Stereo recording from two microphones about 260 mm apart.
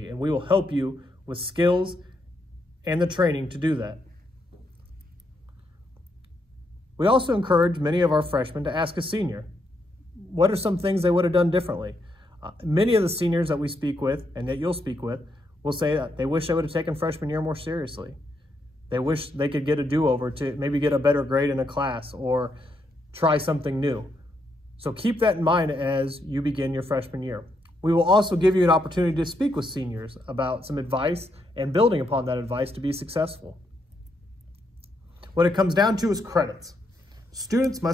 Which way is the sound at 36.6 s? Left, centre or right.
Centre.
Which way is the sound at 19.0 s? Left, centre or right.
Right.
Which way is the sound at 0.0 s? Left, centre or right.
Centre.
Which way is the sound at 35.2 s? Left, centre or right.
Centre.